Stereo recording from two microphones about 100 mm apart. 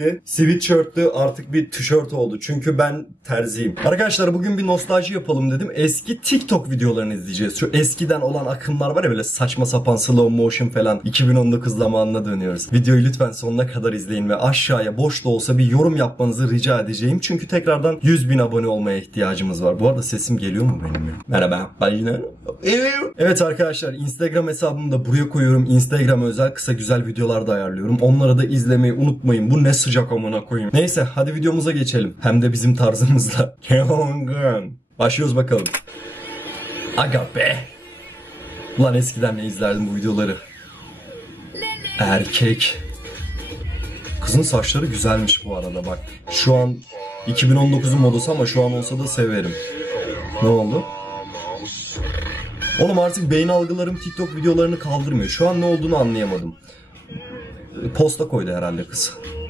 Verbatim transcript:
sweatshirt'lü artık bir tişört oldu. Çünkü ben terziyim. Arkadaşlar bugün bir nostalji yapalım dedim. Eski TikTok videolarını izleyeceğiz. Şu eskiden olan akımlar var ya, böyle saçma sapan slow motion falan. iki bin on dokuz zamanına dönüyoruz. Videoyu lütfen sonuna kadar izleyin ve aşağıya boş da olsa bir yorum yapmanızı rica edeceğim. Çünkü tekrardan yüz bin abone olmaya ihtiyacımız var. Bu arada sesim geliyor mu benim ya? Merhaba. Ben yine... Evet arkadaşlar, Instagram hesabımı da buraya koyuyorum. Instagram özel kısa güzel videolar da ayarlıyorum. Onları da izlemeyi unutmayın. Bu ne sıcak amına koyayım. Neyse hadi videomuza geçelim. Hem de bizim tarzımızla. Başlıyoruz bakalım. Aga be. Ulan eskiden ne izlerdim bu videoları. Erkek. Kızın saçları güzelmiş bu arada bak. Şu an iki bin on dokuzun modası ama şu an olsa da severim. Ne oldu? Oğlum artık beyin algılarım TikTok videolarını kaldırmıyor. Şu an ne olduğunu anlayamadım. Posta koydu herhalde kız.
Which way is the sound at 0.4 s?
15° left (ahead or behind).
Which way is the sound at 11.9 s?
15° left (ahead or behind).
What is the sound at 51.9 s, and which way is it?
Roaring cats, 20° left (ahead or behind).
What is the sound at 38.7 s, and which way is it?
A man's voice, 15° left (ahead or behind).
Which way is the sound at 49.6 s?
20° left (ahead or behind).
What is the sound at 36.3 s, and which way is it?
Music, 20° left (ahead or behind).